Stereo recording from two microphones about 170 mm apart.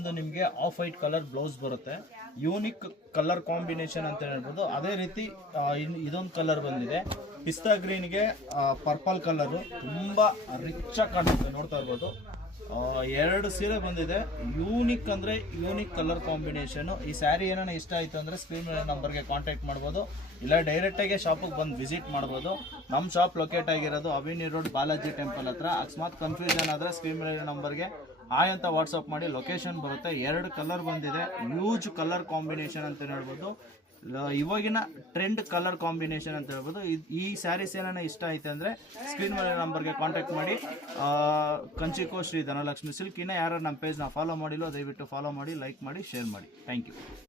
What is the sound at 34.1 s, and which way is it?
Speech, 20° left (ahead or behind).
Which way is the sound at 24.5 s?
20° left (ahead or behind).